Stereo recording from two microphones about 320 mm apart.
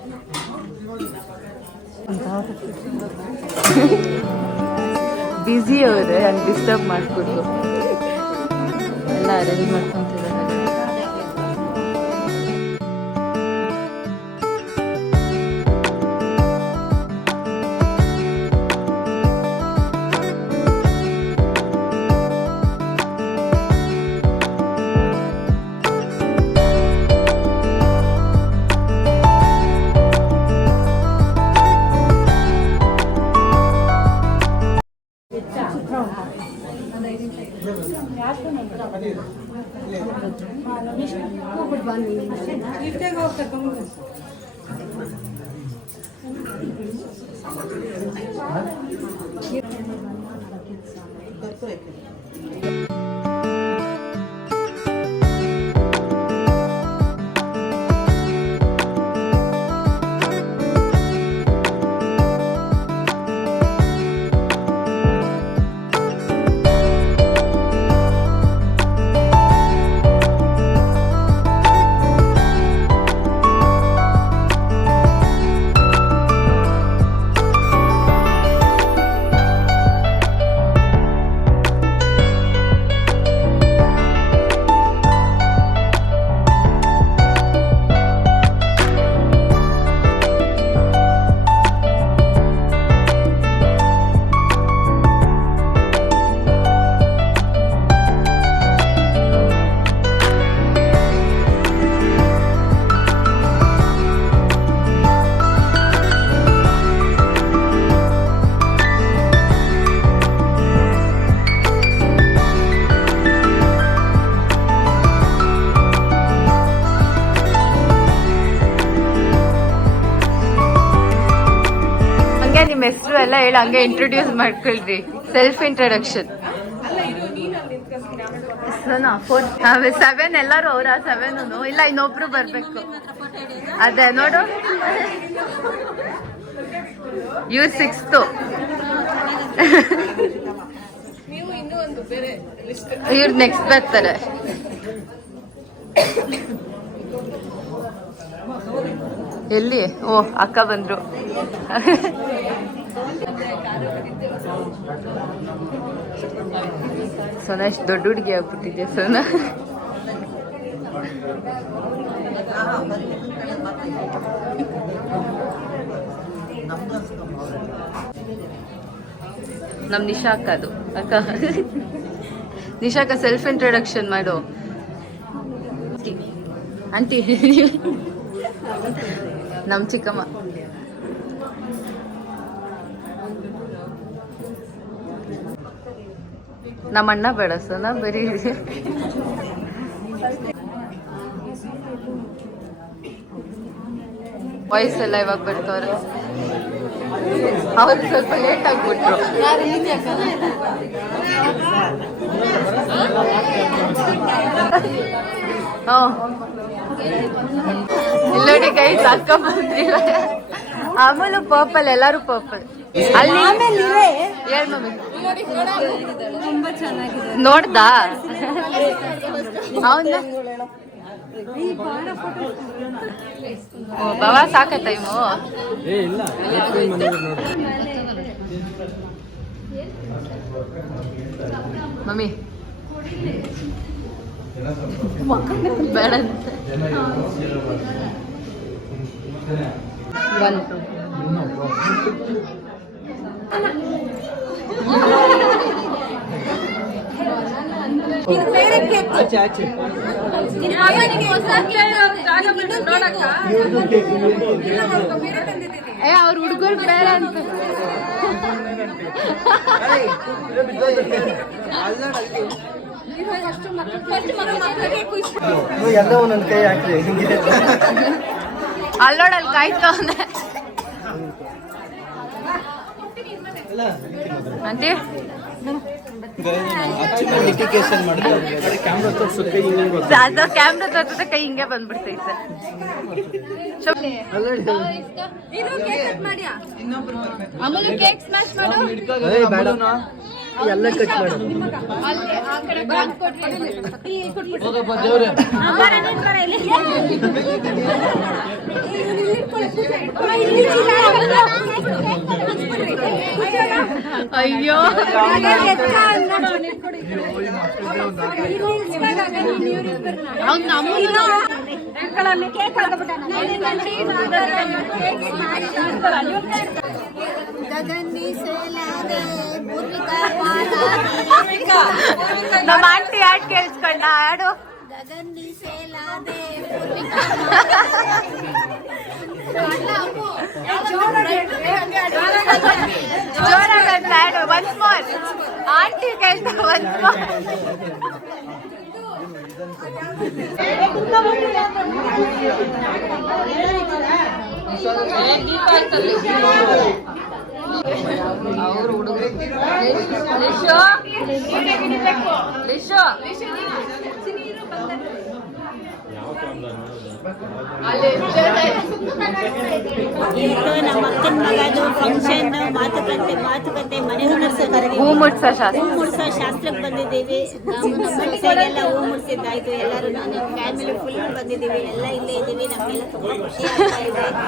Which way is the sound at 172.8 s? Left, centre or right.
Centre.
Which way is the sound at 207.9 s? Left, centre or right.
Centre.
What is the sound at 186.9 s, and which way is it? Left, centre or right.
A woman's voice, centre.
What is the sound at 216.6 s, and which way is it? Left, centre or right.
A woman's voice, centre.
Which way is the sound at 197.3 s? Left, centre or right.
Centre.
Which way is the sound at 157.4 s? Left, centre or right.
Centre.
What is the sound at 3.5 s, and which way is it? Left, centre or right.
Music, centre.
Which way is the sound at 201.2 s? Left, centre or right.
Left.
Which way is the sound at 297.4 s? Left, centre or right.
Centre.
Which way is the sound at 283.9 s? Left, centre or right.
Centre.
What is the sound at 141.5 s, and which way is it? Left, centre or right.
Speech, left.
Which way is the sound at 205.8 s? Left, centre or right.
Centre.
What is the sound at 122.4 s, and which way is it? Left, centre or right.
A woman's voice, centre.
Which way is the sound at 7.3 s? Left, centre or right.
Centre.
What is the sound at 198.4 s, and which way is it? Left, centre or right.
A woman's voice, centre.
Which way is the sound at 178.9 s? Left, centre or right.
Centre.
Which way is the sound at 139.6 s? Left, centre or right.
Centre.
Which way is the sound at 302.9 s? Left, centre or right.
Centre.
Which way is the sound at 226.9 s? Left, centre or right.
Centre.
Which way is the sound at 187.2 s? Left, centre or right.
Centre.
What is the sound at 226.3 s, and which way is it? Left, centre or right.
Speech, left.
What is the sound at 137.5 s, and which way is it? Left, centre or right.
A woman's voice, centre.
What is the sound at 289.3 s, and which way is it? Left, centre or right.
Speech, centre.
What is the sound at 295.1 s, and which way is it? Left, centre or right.
Speech, centre.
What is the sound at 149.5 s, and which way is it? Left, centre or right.
A woman's voice, centre.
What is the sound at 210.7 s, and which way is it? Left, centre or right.
A woman's voice, centre.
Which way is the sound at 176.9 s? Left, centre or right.
Centre.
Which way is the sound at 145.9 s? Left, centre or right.
Left.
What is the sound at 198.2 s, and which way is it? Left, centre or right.
Speech, centre.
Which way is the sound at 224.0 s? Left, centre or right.
Centre.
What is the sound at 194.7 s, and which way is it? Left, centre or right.
Speech, centre.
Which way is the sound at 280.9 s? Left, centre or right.
Centre.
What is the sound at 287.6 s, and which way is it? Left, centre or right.
Speech, centre.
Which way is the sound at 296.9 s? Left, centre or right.
Centre.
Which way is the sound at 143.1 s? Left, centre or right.
Centre.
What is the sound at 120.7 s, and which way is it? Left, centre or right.
Music, centre.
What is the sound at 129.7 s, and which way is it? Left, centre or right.
A woman's voice, centre.